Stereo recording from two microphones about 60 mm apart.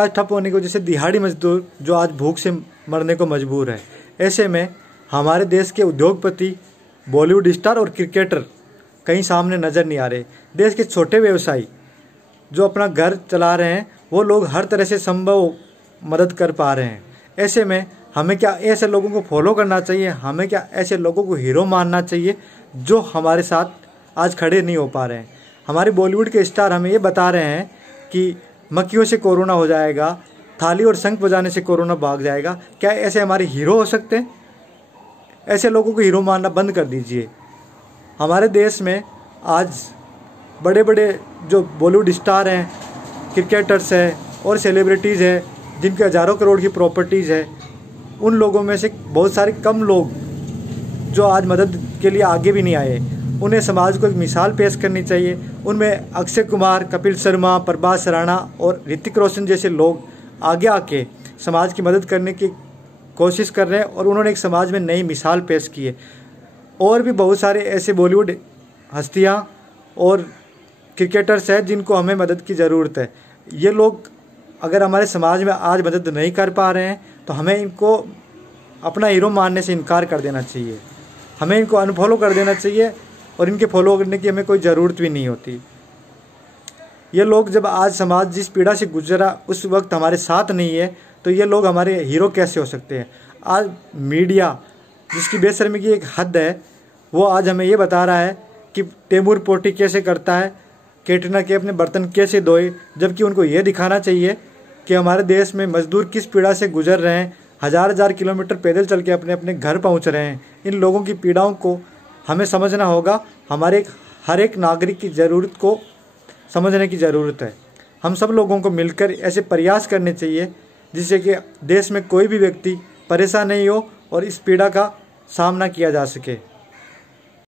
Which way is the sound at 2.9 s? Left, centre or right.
Right.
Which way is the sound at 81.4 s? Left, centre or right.
Right.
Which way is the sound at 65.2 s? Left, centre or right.
Right.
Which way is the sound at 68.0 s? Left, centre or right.
Right.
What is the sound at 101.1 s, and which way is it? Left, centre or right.
A man's voice, right.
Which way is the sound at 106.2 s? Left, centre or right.
Right.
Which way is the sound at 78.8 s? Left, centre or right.
Right.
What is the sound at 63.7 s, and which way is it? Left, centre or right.
A man's voice, right.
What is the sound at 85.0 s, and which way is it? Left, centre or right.
A man's voice, right.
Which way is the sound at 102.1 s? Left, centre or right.
Right.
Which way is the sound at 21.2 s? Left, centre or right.
Right.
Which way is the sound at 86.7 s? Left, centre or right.
Right.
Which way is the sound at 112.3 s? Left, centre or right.
Right.